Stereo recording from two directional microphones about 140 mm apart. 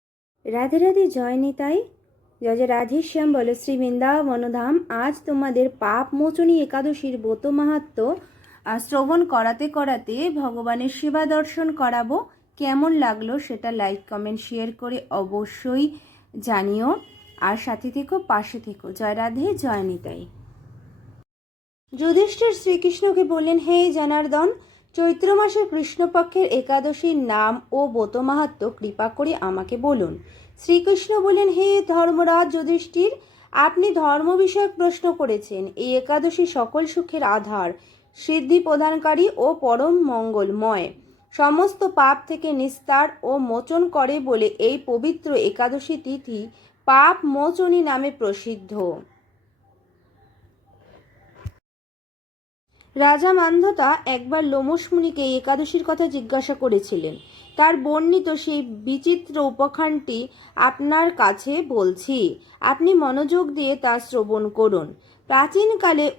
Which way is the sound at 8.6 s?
15° left (ahead or behind).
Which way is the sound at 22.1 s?
30° left (ahead or behind).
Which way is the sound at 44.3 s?
30° left (ahead or behind).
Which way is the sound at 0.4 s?
15° left (ahead or behind).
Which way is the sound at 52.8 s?
30° left (ahead or behind).